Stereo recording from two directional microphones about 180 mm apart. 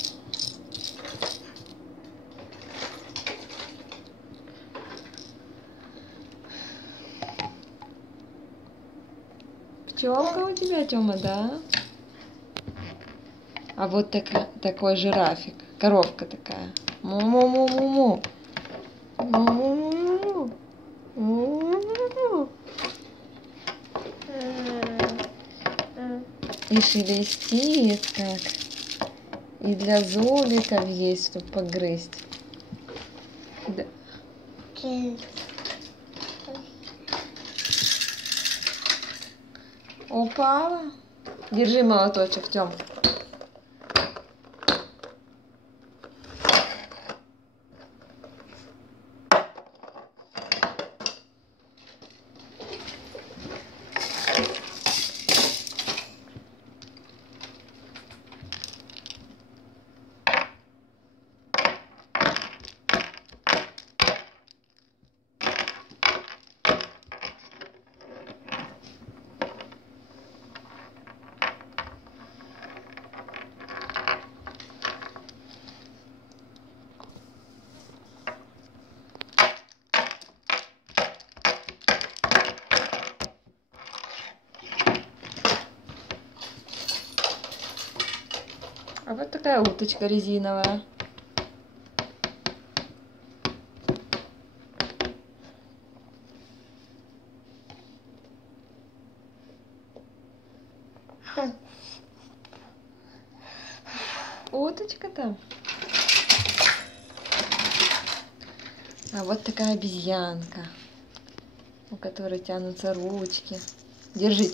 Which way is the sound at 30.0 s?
5° left (ahead or behind).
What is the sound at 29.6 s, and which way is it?
A woman's voice, 15° right (ahead or behind).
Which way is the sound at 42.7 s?
45° right (ahead or behind).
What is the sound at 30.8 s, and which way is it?
A woman's voice, 15° right (ahead or behind).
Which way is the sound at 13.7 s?
Centre (ahead or behind).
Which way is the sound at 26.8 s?
15° right (ahead or behind).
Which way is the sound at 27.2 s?
5° right (ahead or behind).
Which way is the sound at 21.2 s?
15° right (ahead or behind).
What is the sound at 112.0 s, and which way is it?
Speech, 10° right (ahead or behind).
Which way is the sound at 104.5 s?
15° right (ahead or behind).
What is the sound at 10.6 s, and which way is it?
A woman's voice, 10° right (ahead or behind).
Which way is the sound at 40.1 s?
20° right (ahead or behind).